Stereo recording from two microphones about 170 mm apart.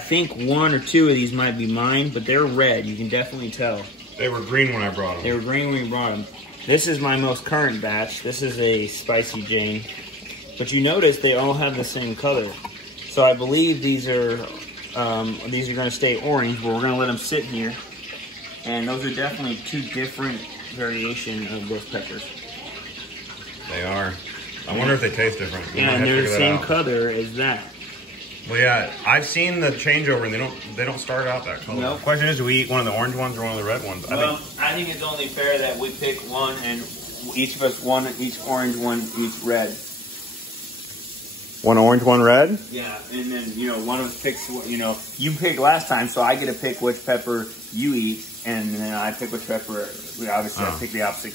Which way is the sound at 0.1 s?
30° left (ahead or behind).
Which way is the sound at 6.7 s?
25° left (ahead or behind).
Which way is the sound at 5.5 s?
40° left (ahead or behind).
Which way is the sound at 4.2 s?
5° left (ahead or behind).